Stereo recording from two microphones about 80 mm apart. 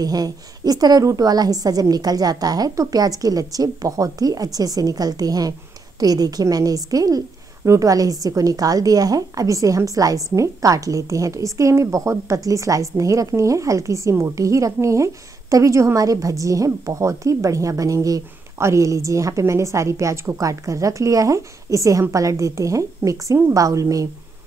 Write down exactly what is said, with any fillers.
हैं। इस तरह रूट वाला हिस्सा जब निकल जाता है तो प्याज के लच्छे बहुत ही अच्छे से निकलते हैं। तो ये देखिए मैंने इसके रूट वाले हिस्से को निकाल दिया है। अब इसे हम स्लाइस में काट लेते हैं। तो इसके हमें बहुत पतली स्लाइस नहीं रखनी है, हल्की सी मोटी ही रखनी है, तभी जो हमारे भजिए हैं बहुत ही बढ़िया बनेंगे। और ये लीजिए यहाँ पे मैंने सारी प्याज को काट कर रख लिया है। इसे हम पलट देते हैं मिक्सिंग बाउल में।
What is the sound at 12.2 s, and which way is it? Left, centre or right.
A woman's voice, right.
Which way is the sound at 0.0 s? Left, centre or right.
Right.